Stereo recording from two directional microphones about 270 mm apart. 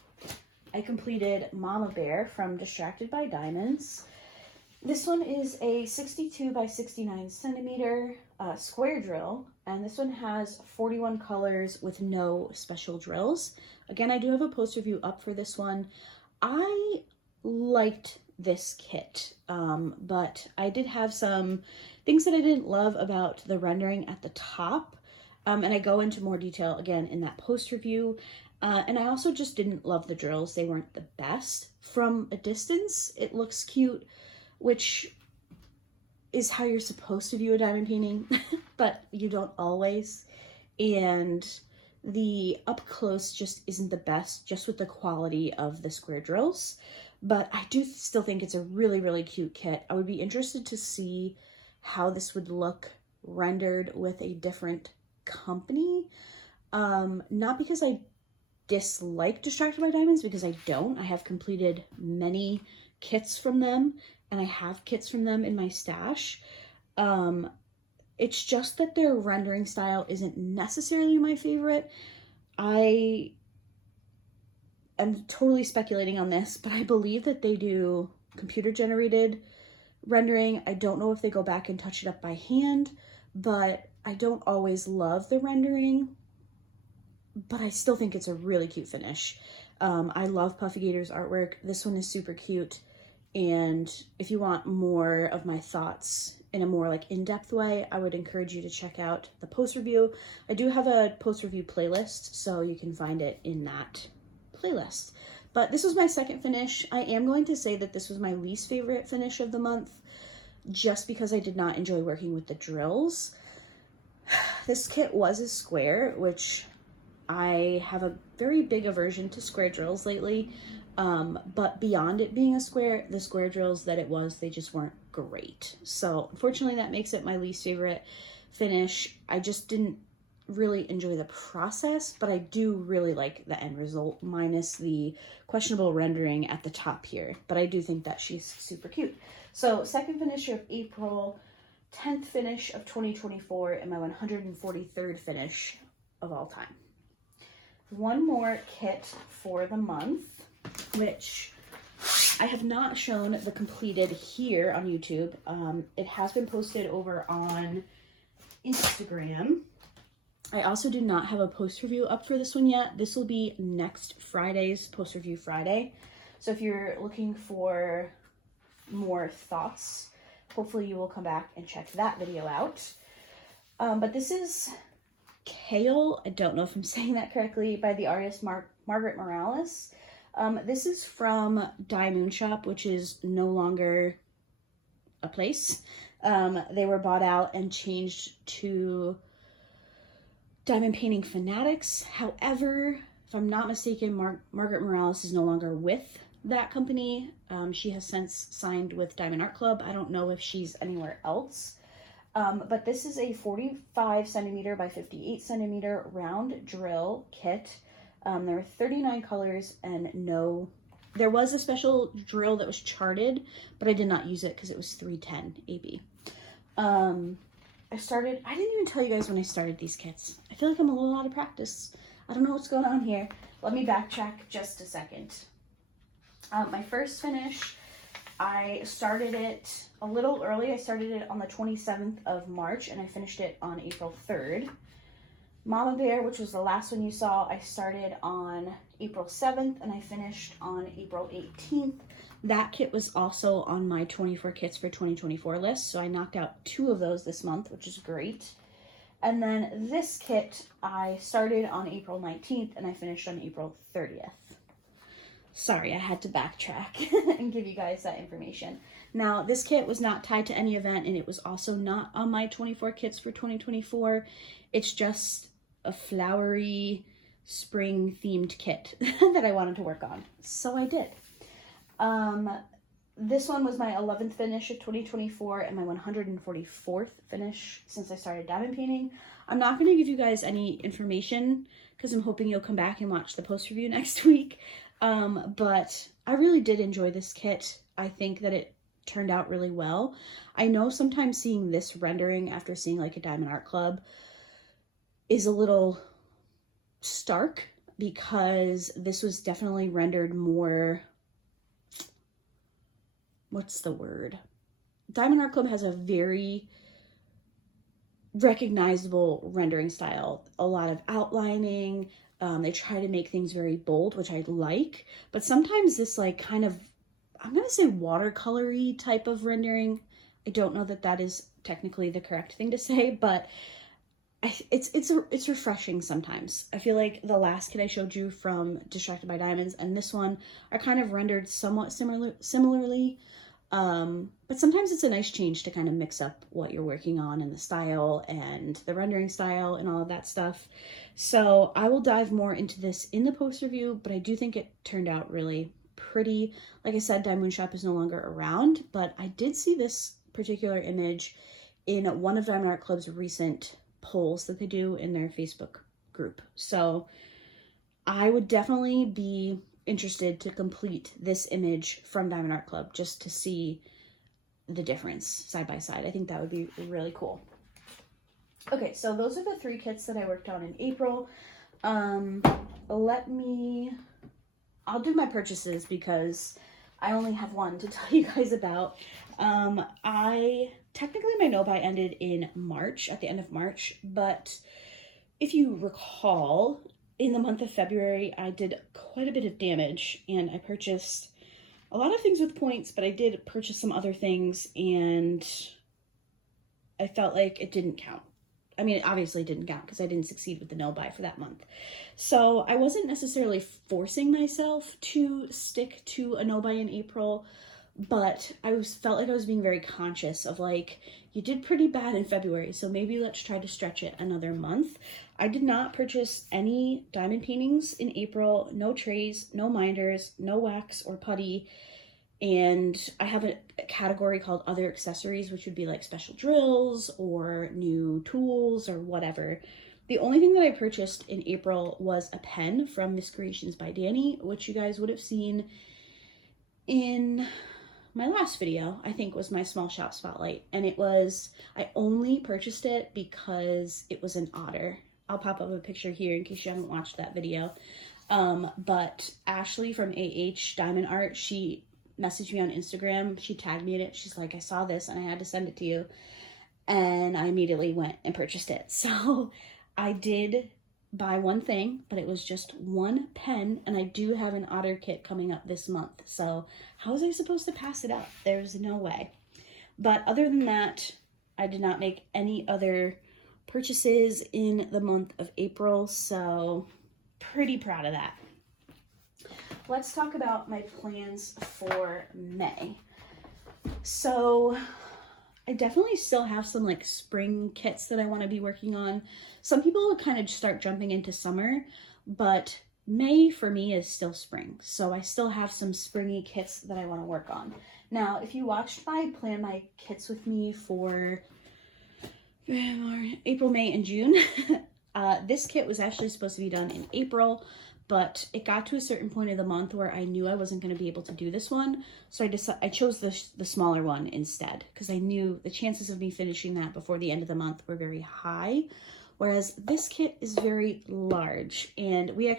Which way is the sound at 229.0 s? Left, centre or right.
Centre.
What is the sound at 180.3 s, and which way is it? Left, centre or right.
Speech, centre.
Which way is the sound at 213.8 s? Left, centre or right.
Centre.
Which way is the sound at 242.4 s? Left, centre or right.
Centre.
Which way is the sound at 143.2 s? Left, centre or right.
Centre.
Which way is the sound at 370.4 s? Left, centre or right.
Centre.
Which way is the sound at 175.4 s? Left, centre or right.
Centre.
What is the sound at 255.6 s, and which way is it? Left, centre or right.
Speech, centre.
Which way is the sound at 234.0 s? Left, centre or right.
Centre.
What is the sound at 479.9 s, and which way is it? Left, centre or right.
Speech, centre.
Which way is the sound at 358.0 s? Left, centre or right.
Centre.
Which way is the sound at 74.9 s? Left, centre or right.
Centre.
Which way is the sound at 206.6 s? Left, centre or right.
Centre.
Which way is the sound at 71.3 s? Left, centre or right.
Centre.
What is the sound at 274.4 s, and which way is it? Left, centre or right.
Speech, centre.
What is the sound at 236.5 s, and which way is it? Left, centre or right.
Speech, centre.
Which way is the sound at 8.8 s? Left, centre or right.
Centre.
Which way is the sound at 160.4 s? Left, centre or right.
Centre.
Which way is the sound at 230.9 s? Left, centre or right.
Centre.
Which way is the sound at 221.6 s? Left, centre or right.
Centre.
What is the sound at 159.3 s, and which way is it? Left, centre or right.
Speech, right.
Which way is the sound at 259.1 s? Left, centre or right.
Centre.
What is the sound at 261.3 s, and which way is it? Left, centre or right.
Speech, centre.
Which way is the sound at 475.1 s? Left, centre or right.
Centre.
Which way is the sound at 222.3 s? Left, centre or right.
Centre.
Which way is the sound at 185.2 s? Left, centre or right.
Centre.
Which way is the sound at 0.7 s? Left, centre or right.
Right.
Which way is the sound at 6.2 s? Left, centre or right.
Centre.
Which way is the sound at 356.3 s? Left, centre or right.
Centre.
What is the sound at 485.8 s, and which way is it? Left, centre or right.
Speech, centre.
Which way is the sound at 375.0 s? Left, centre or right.
Centre.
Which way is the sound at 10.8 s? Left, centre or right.
Centre.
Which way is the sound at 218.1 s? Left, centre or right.
Centre.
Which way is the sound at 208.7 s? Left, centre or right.
Centre.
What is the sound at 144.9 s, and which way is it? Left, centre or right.
Speech, centre.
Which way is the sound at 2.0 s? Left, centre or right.
Centre.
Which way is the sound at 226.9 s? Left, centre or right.
Centre.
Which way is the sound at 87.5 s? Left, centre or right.
Centre.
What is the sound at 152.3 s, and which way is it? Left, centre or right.
Speech, right.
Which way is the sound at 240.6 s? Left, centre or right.
Centre.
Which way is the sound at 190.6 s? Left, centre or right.
Centre.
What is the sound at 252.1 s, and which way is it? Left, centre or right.
Speech, centre.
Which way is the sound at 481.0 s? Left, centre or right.
Centre.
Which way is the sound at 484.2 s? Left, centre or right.
Centre.